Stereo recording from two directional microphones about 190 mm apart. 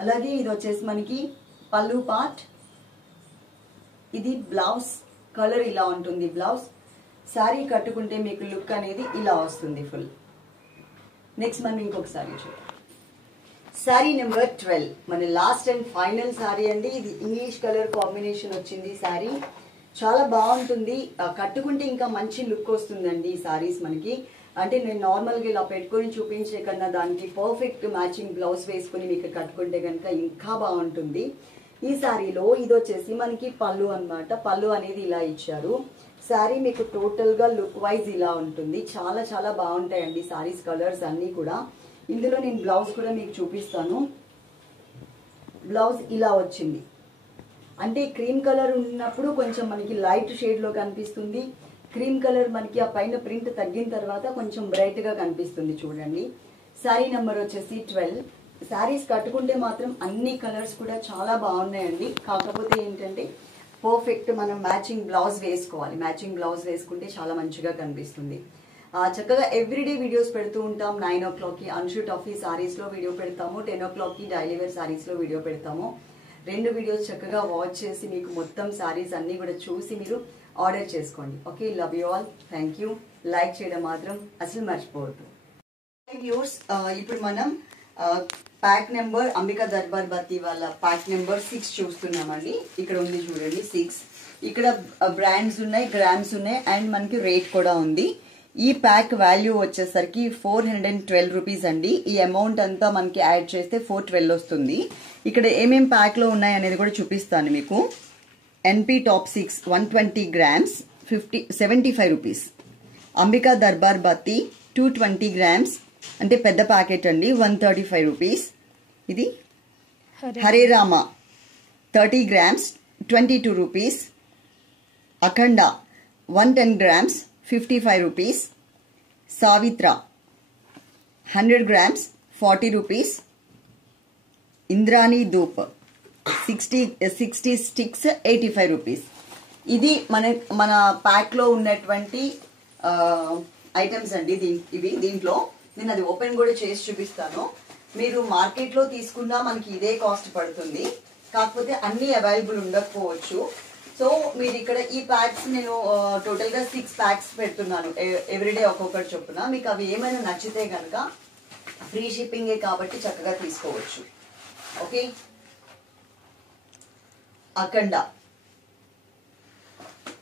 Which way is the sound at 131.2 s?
45° right (ahead or behind).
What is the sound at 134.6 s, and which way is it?
Speech, 45° right (ahead or behind).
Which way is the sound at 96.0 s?
30° right (ahead or behind).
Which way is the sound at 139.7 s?
20° right (ahead or behind).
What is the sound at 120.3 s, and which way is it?
Speech, 45° right (ahead or behind).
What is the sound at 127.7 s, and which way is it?
Speech, 40° right (ahead or behind).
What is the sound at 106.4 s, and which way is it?
Speech, 40° right (ahead or behind).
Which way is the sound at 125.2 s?
45° right (ahead or behind).